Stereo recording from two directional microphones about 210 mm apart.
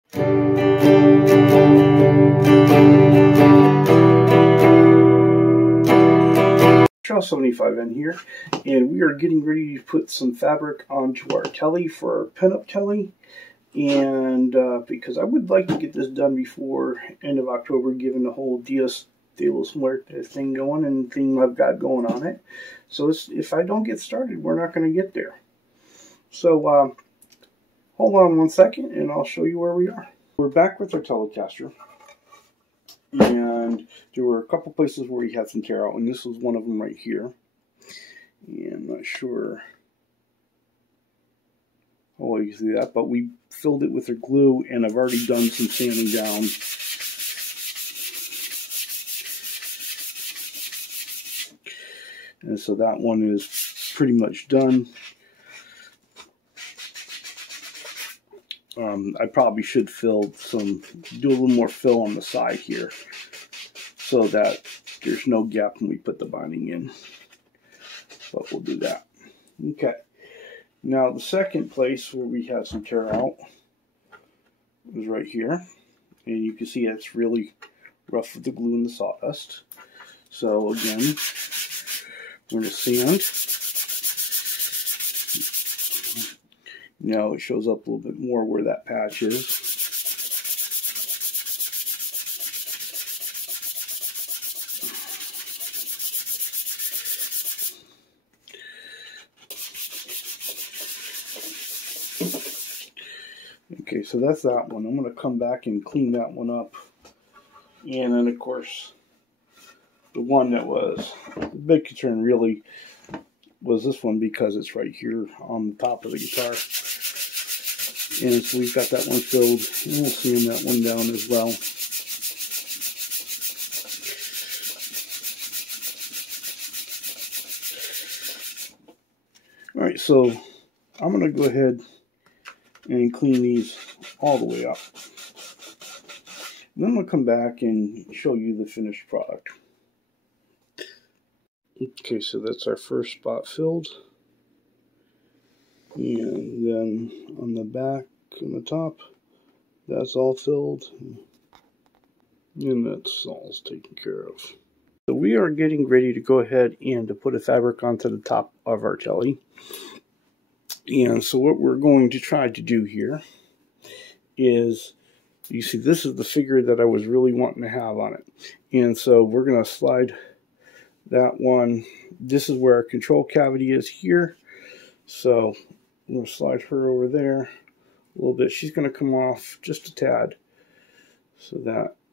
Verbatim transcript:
Charles seventy-five in here, and we are getting ready to put some fabric onto our telly for our pinup telly. And uh, because I would like to get this done before end of October, given the whole Dios de los Muertos thing going and thing I've got going on it. So it's, if I don't get started, we're not going to get there. So uh, hold on one second, and I'll show you where we are. We're back with our Telecaster. And there were a couple places where he had some tear out, and this was one of them right here. And I'm not sure how well you see that, but we filled it with a glue, and I've already done some sanding down. And so that one is pretty much done. Um, I probably should fill some, do a little more fill on the side here so that there's no gap when we put the binding in. But we'll do that. Okay. Now the second place where we had some tear out is right here. And you can see it's really rough with the glue and the sawdust. So again, we're going to sand. Now it shows up a little bit more where that patch is. Okay, so that's that one. I'm going to come back and clean that one up. And then, of course, the one that was the big concern really was this one, because it's right here on the top of the guitar. And so we've got that one filled, and we'll sand that one down as well. Alright, so I'm going to go ahead and clean these all the way up. And then I'm going to come back and show you the finished product. Okay, so that's our first spot filled. And then on the back and the top, that's all filled. And that's all taken care of. So we are getting ready to go ahead and to put a fabric onto the top of our telly. And so what we're going to try to do here is, you see, this is the figure that I was really wanting to have on it. And so we're going to slide that one. This is where our control cavity is here. So I'm going to slide her over there a little bit. She's going to come off just a tad, so that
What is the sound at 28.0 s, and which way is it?
Speech, 5° left (ahead or behind).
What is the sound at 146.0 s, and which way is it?
Speech, 5° left (ahead or behind).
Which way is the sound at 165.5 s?
45° left (ahead or behind).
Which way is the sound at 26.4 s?
5° left (ahead or behind).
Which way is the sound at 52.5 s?
45° left (ahead or behind).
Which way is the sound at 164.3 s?
60° left (ahead or behind).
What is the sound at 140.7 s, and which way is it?
Hiccup, 50° left (ahead or behind).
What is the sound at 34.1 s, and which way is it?
Speech, 35° left (ahead or behind).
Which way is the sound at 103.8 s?
45° left (ahead or behind).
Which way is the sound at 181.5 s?
60° left (ahead or behind).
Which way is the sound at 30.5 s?
35° left (ahead or behind).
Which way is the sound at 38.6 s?
45° left (ahead or behind).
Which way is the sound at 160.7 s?
35° left (ahead or behind).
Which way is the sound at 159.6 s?
30° left (ahead or behind).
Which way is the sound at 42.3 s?
45° left (ahead or behind).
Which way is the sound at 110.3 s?
40° left (ahead or behind).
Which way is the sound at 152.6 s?
10° left (ahead or behind).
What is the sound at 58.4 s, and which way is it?
Speech, 50° left (ahead or behind).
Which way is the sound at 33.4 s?
30° left (ahead or behind).